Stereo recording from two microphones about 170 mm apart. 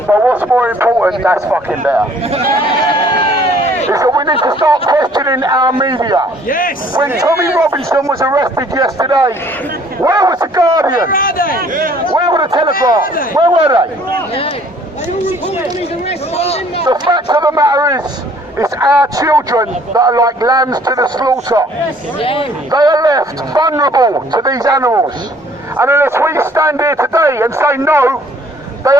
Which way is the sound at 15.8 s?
35° left (ahead or behind).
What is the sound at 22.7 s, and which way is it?
A man's voice, 25° right (ahead or behind).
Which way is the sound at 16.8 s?
25° right (ahead or behind).